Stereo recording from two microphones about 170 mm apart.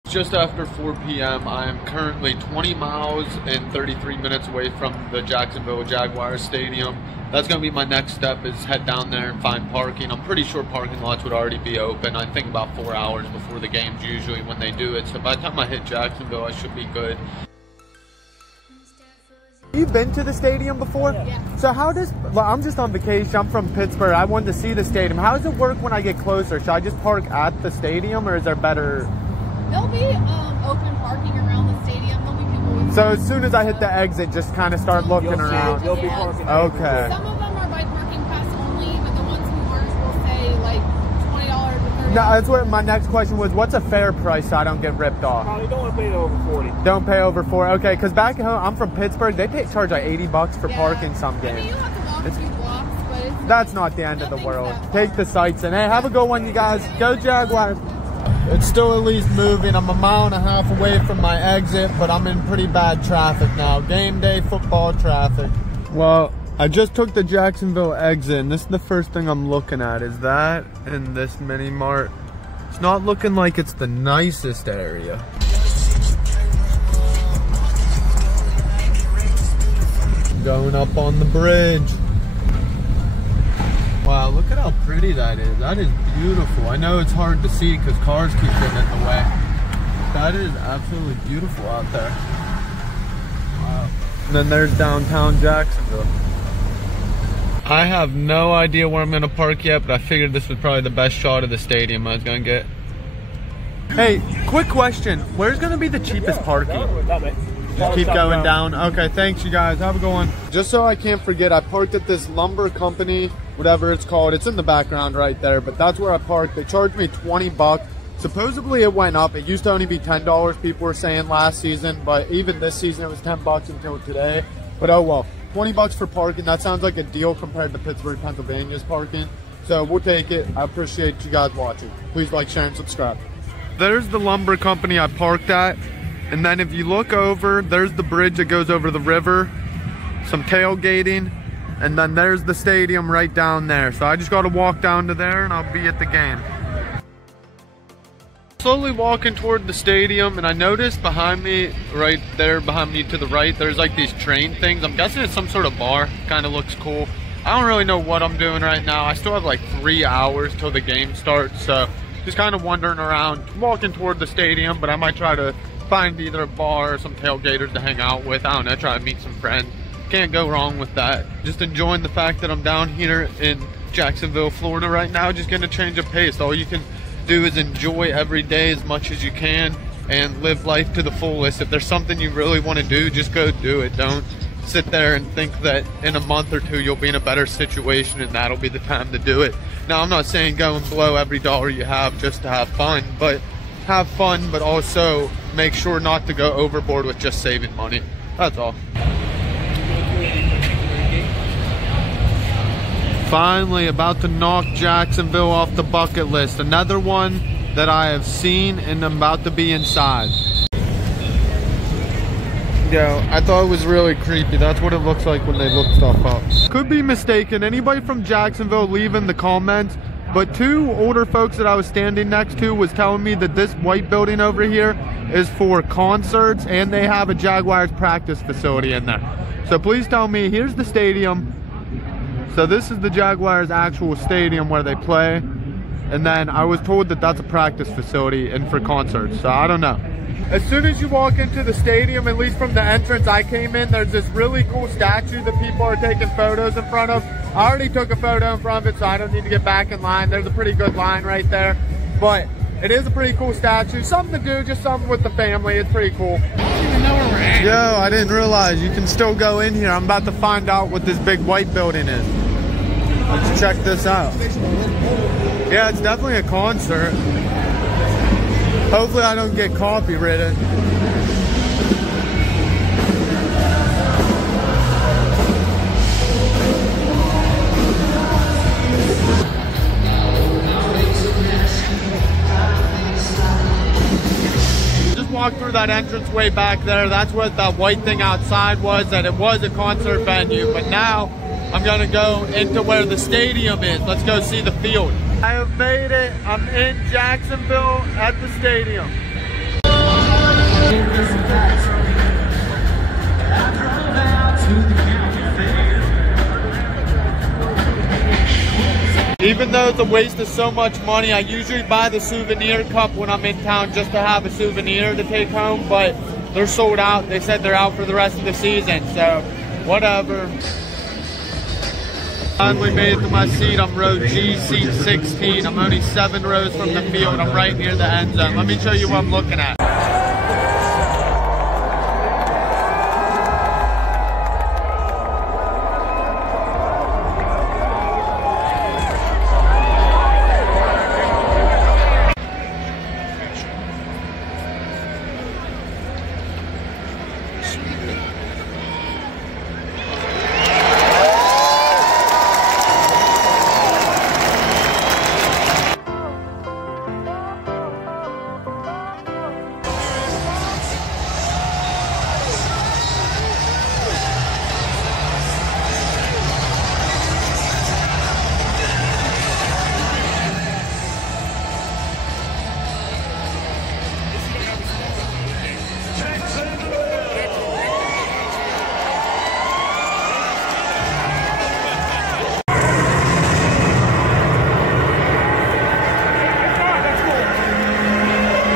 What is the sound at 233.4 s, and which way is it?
Speech, 10° right (ahead or behind).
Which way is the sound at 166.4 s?
5° right (ahead or behind).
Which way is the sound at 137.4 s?
Centre (ahead or behind).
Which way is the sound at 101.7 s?
15° left (ahead or behind).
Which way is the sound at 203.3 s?
5° left (ahead or behind).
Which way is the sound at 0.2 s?
15° left (ahead or behind).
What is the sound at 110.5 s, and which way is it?
Speech, 25° left (ahead or behind).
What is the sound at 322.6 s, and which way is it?
Speech, 5° left (ahead or behind).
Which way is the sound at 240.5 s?
10° right (ahead or behind).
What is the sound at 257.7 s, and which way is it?
Speech, 15° left (ahead or behind).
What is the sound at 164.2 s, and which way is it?
Speech, 25° left (ahead or behind).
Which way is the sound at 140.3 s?
20° left (ahead or behind).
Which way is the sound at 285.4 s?
5° left (ahead or behind).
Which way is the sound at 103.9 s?
5° left (ahead or behind).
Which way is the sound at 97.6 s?
20° right (ahead or behind).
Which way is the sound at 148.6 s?
30° left (ahead or behind).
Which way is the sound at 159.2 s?
5° right (ahead or behind).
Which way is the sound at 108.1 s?
5° right (ahead or behind).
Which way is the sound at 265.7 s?
10° left (ahead or behind).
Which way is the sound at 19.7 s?
20° left (ahead or behind).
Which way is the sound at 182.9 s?
15° left (ahead or behind).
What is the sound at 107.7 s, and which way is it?
Speech, 5° left (ahead or behind).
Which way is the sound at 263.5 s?
20° left (ahead or behind).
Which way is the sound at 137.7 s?
20° left (ahead or behind).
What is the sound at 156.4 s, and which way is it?
Speech, centre (ahead or behind).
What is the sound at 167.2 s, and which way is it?
Speech, 25° left (ahead or behind).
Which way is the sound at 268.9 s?
15° left (ahead or behind).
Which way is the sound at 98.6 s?
15° left (ahead or behind).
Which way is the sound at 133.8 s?
10° left (ahead or behind).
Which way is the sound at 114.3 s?
25° left (ahead or behind).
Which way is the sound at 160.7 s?
25° left (ahead or behind).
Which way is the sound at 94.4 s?
15° left (ahead or behind).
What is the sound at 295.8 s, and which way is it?
Speech, 10° left (ahead or behind).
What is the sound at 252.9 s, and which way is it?
Speech, 15° right (ahead or behind).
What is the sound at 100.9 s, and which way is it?
A man's voice, 25° right (ahead or behind).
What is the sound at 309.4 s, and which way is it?
Speech, centre (ahead or behind).